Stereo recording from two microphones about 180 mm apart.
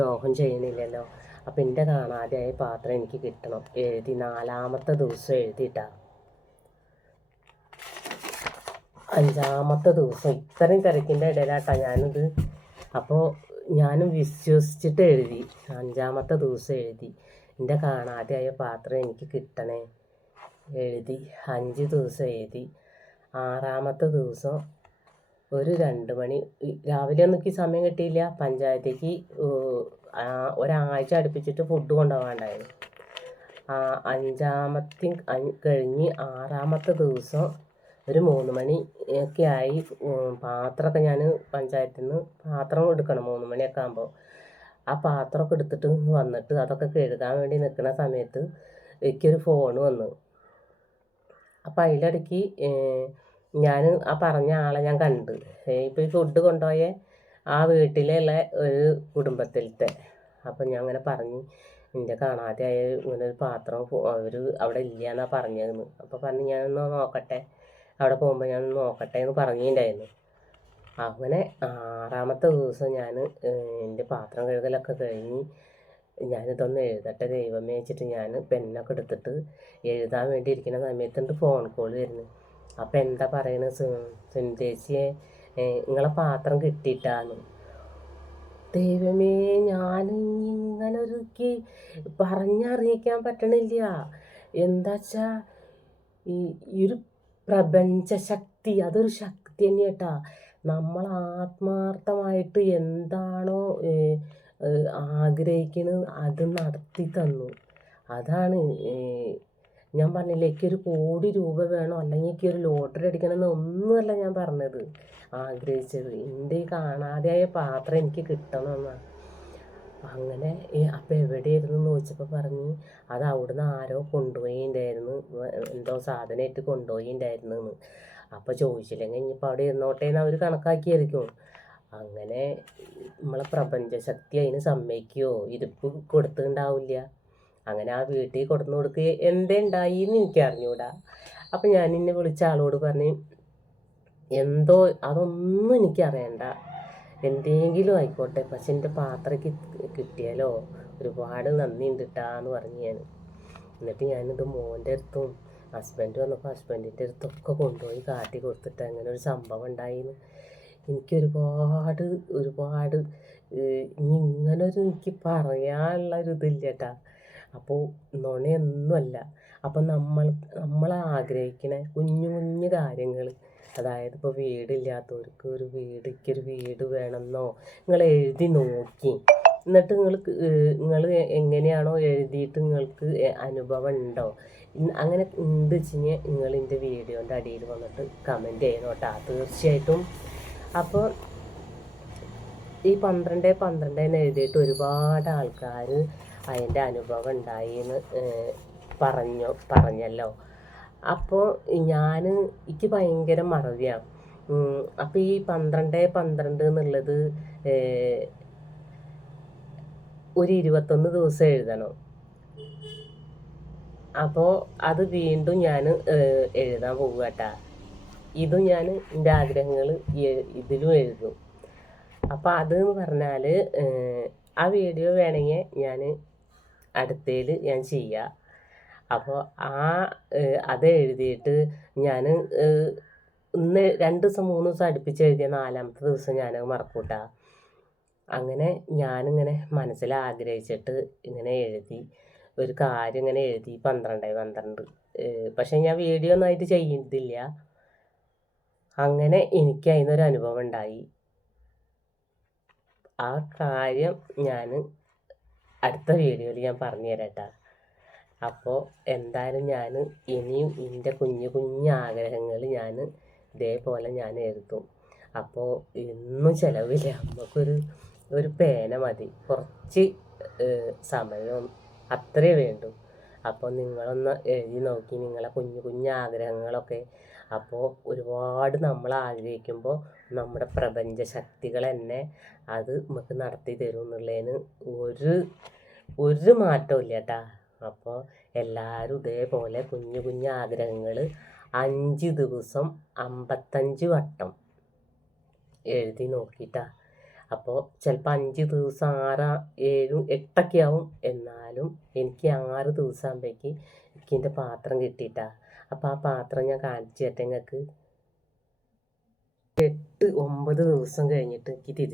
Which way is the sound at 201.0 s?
5° left (ahead or behind).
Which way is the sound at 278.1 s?
10° left (ahead or behind).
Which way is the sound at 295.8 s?
Centre (ahead or behind).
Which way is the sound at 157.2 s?
15° left (ahead or behind).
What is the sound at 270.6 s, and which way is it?
Speech, 5° left (ahead or behind).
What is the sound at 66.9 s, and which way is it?
Speech, 5° left (ahead or behind).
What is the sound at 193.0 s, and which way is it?
Speech, 5° left (ahead or behind).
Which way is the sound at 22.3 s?
5° left (ahead or behind).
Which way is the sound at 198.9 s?
10° left (ahead or behind).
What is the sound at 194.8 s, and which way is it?
Speech, 5° left (ahead or behind).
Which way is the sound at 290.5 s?
15° right (ahead or behind).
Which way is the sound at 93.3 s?
5° left (ahead or behind).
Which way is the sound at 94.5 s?
5° left (ahead or behind).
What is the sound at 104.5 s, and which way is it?
Speech, 10° left (ahead or behind).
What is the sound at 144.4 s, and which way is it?
Speech, centre (ahead or behind).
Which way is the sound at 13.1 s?
10° left (ahead or behind).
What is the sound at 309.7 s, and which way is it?
Speech, 5° left (ahead or behind).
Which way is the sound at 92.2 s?
5° left (ahead or behind).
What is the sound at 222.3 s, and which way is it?
A woman's voice, 5° left (ahead or behind).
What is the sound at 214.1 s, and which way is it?
A woman's voice, 5° left (ahead or behind).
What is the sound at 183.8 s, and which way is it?
Speech, 5° right (ahead or behind).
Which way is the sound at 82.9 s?
5° left (ahead or behind).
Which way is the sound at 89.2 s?
10° left (ahead or behind).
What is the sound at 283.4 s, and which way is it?
Speech, 5° left (ahead or behind).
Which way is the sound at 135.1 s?
5° left (ahead or behind).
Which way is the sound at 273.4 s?
5° left (ahead or behind).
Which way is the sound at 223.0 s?
5° left (ahead or behind).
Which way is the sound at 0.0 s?
10° left (ahead or behind).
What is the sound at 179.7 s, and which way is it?
Speech, 5° left (ahead or behind).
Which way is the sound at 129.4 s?
5° left (ahead or behind).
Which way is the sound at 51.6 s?
5° left (ahead or behind).